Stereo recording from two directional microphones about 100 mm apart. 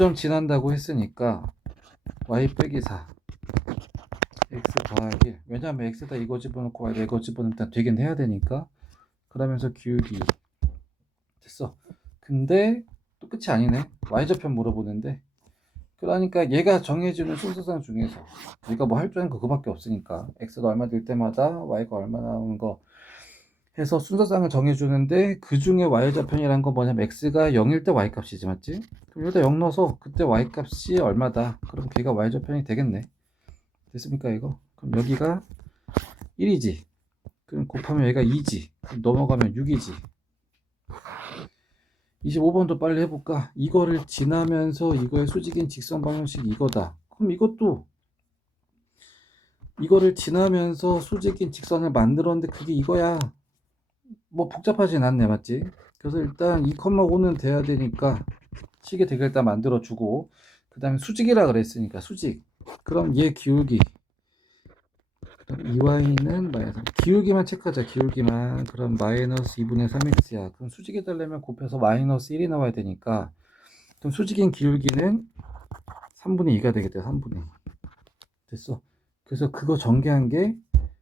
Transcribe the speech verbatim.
점 지난다고 했으니까 y 빼기 사 x 더하기 일. 왜냐하면 x에다 이거 집어넣고 y에다 이거 집어넣으면 되긴 해야 되니까. 그러면서 기울기 됐어. 근데 또 끝이 아니네. y좌편 물어보는데, 그러니까 얘가 정해주는 순서상 중에서 우리가 뭐 할 줄 아는 거 그거밖에 없으니까 x가 얼마 될 때마다 y가 얼마 나오는 거 해서 순서상을 정해주는데, 그 중에 y좌편이란 건 뭐냐면 x가 영일 때 y값이지, 맞지? 그럼 여기다 영 넣어서 그때 y값이 얼마다, 그럼 걔가 y좌편이 되겠네. 됐습니까 이거? 그럼 여기가 일이지. 그럼 곱하면 여기가 이지. 그럼 넘어가면 육이지. 이십오 번도 빨리 해볼까? 이거를 지나면서 이거의 수직인 직선 방정식 이거다. 그럼 이것도 이거를 지나면서 수직인 직선을 만들었는데 그게 이거야. 뭐 복잡하진 않네, 맞지? 그래서 일단 이 콤마 오는 돼야 되니까 식의 대결 일단 만들어주고, 그 다음에 수직이라 그랬으니까 수직. 그럼 얘 기울기, 이 와이는 마이너스, 기울기만 체크하자. 기울기만. 그럼 마이너스 이분의 삼 엑스야. 그럼 수직이 되려면 곱해서 마이너스 일이 나와야 되니까, 그럼 수직인 기울기는 삼분의 이가 되겠다. 삼분의 이. 됐어. 그래서 그거 전개한 게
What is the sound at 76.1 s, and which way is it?
Speech, 20° left (ahead or behind).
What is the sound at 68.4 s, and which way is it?
Speech, 20° left (ahead or behind).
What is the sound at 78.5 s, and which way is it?
Speech, 10° left (ahead or behind).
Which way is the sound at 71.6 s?
10° right (ahead or behind).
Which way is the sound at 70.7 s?
Centre (ahead or behind).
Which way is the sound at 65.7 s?
55° left (ahead or behind).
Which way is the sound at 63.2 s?
20° left (ahead or behind).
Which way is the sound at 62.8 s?
35° left (ahead or behind).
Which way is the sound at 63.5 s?
40° left (ahead or behind).